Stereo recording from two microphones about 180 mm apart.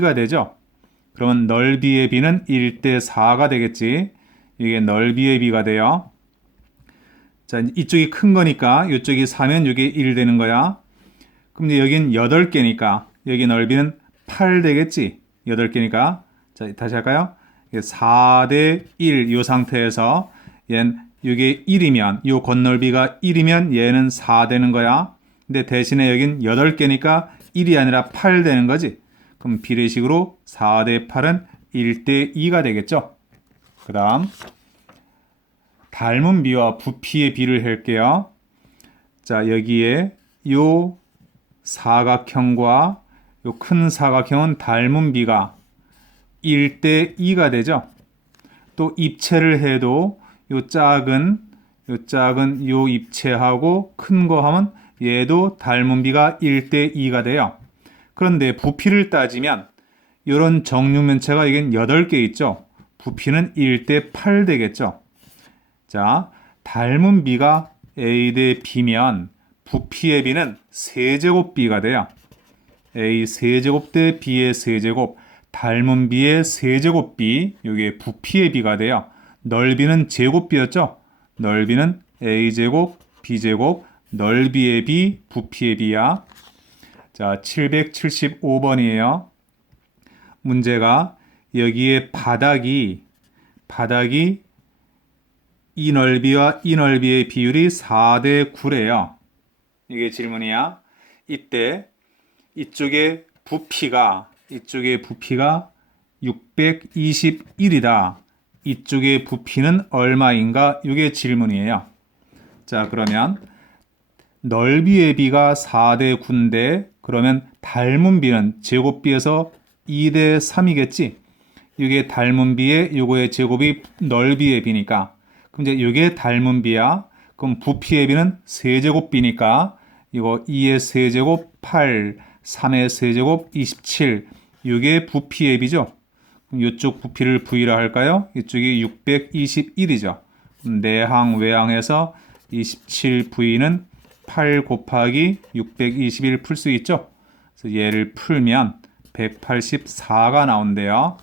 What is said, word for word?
가 되죠. 그러면 넓이의 b는 일 대 사가 되겠지. 이게 넓이의 b가 돼요. 자, 이쪽이 큰 거니까 이쪽이 사면 이게 일 되는 거야. 그럼 여긴 여덟 개니까 여기 넓이는 팔 되겠지. 여덟 개니까. 자, 다시 할까요? 사 대 일 이 상태에서 얘는 이게 일이면 이 건넓이가 일이면 얘는 사 되는 거야. 근데 대신에 여긴 여덟 개니까 일이 아니라 팔 되는 거지. 그럼 비례식으로 사 대 팔은 일 대 이가 되겠죠. 그 다음 닮은 비와 부피의 비를 할게요. 자, 여기에 요 사각형과 요 큰 사각형은 닮은 비가 일 대 이가 되죠. 또 입체를 해도 요 작은 요 작은 요 입체하고 큰 거 하면 얘도 닮은 비가 일 대 이가 돼요. 그런데 부피를 따지면 이런 정육면체가 이게 여덟 개 있죠. 부피는 일 대 팔 되겠죠. 자, 닮은 비가 A 대 B면 부피의 B는 세제곱 B가 돼요. A 세제곱 대 B의 세제곱, 닮은 B의 세제곱 B, 이게 부피의 B가 돼요. 넓이는 제곱 B였죠. 넓이는 A제곱, B제곱, 넓이의 B, 부피의 B야. 자, 칠백칠십오 번이에요. 문제가 여기에 바닥이 바닥이 이 넓이와 이 넓이의 비율이 사 대 구래요. 이게 질문이야. 이때 이쪽에 부피가 이쪽에 부피가 육백이십일이다. 이쪽의 부피는 얼마인가? 이게 질문이에요. 자, 그러면 넓이의 비가 사 대 구인데 그러면 닮은 비는 제곱 비에서 이 대 삼이겠지. 이게 닮은 비의 요거의 제곱이 넓이의 비니까. 그럼 이제 이게 닮은 비야. 그럼 부피의 비는 세제곱 비니까 이거 이의 세제곱 팔, 삼의 세제곱 이십칠. 이게 부피의 비죠. 그럼 이쪽 부피를 V라 할까요? 이쪽이 육백이십일이죠. 내항 외항에서 이십칠 브이는 팔 곱하기 육백이십일 풀 수 있죠. 그래서 얘를 풀면 백팔십사가 나온대요.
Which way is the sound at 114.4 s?
45° right (ahead or behind).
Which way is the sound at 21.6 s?
55° right (ahead or behind).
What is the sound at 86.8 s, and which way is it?
Speech, 50° right (ahead or behind).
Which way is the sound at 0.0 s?
50° right (ahead or behind).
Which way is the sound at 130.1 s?
45° right (ahead or behind).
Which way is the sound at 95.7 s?
50° right (ahead or behind).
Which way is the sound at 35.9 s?
50° right (ahead or behind).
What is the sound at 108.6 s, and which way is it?
Speech, 50° right (ahead or behind).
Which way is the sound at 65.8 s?
50° right (ahead or behind).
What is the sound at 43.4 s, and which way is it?
Speech, 50° right (ahead or behind).